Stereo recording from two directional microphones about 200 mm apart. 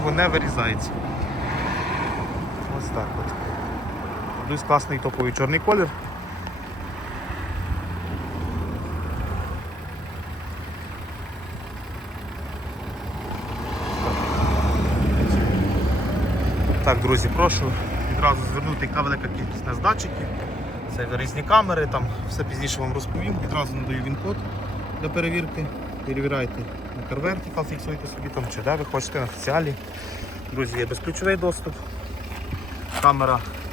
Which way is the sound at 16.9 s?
15° right (ahead or behind).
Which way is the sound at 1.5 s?
55° right (ahead or behind).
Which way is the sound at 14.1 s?
35° left (ahead or behind).